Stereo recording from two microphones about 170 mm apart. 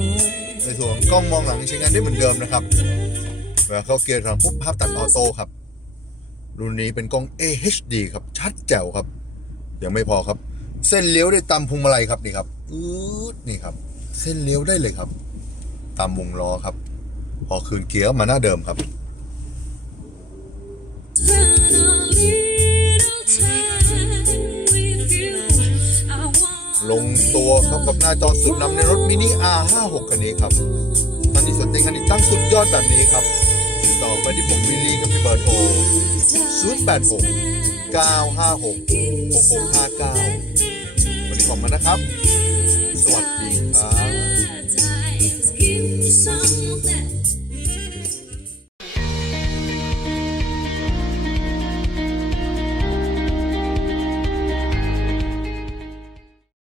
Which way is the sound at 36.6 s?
35° left (ahead or behind).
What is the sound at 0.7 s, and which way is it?
Speech, 45° left (ahead or behind).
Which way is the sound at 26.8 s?
35° left (ahead or behind).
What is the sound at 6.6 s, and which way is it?
Speech, 35° left (ahead or behind).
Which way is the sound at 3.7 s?
40° left (ahead or behind).